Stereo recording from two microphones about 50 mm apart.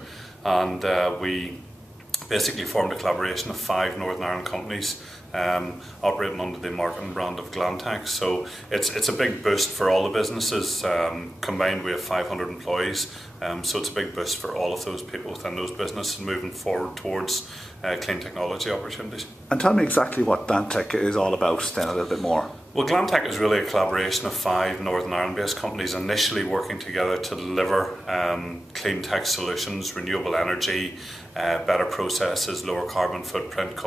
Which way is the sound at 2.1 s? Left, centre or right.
Centre.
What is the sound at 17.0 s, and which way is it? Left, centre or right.
Speech, centre.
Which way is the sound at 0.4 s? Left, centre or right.
Centre.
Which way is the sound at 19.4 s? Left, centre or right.
Centre.